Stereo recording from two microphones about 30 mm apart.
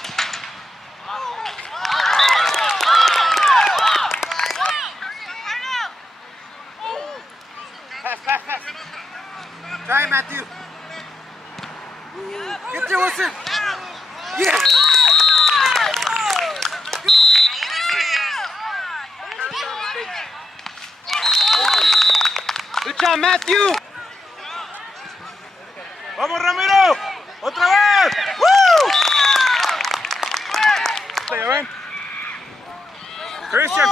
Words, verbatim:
Try it, Matthew. Get there, Wilson. Yeah. Good job, Matthew. Vamos, Ramiro. Otra vez. Woo. Christian.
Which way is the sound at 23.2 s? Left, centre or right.
Centre.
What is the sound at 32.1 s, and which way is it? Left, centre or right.
Horse, left.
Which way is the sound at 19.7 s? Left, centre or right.
Centre.